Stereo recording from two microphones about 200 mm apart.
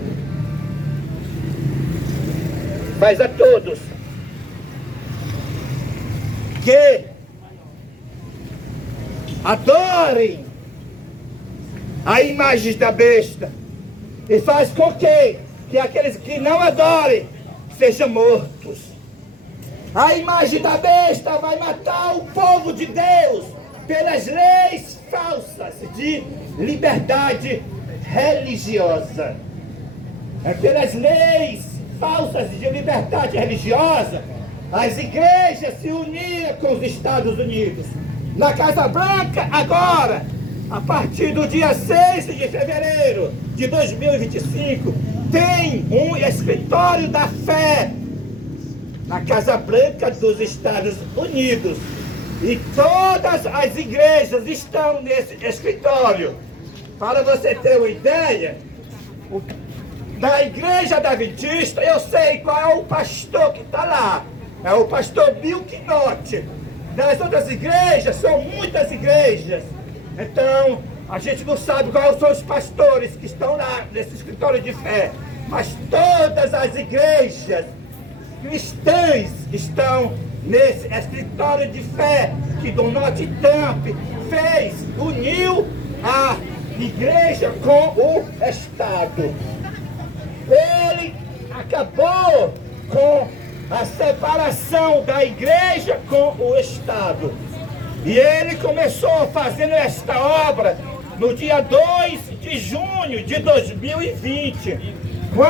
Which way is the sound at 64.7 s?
60° right (ahead or behind).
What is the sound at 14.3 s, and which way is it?
A man's voice, 30° right (ahead or behind).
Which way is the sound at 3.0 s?
5° right (ahead or behind).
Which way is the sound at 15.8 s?
5° left (ahead or behind).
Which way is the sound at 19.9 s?
15° right (ahead or behind).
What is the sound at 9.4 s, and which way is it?
A man's voice, 10° left (ahead or behind).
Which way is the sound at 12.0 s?
Centre (ahead or behind).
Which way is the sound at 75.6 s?
65° right (ahead or behind).